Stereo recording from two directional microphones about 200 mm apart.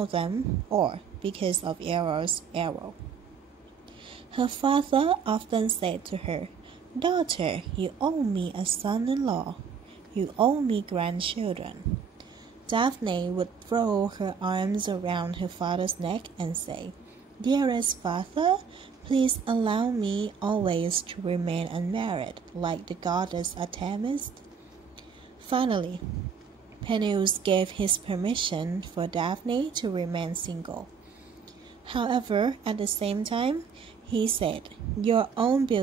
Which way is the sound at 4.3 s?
25° right (ahead or behind).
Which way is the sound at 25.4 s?
25° right (ahead or behind).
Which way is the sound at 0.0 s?
25° right (ahead or behind).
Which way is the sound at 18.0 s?
25° right (ahead or behind).